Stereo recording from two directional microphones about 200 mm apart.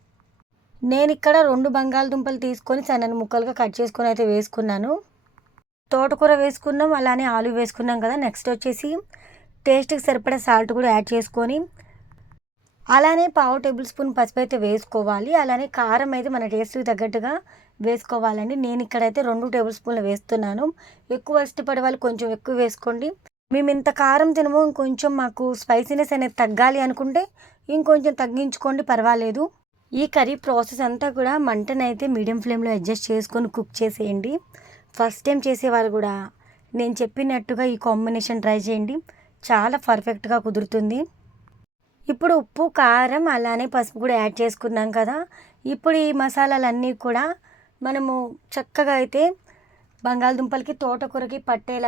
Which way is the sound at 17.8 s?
20° right (ahead or behind).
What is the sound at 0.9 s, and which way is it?
Speech, 15° right (ahead or behind).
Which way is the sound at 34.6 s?
15° right (ahead or behind).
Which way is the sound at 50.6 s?
15° right (ahead or behind).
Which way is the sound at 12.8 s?
20° right (ahead or behind).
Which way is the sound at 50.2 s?
Centre (ahead or behind).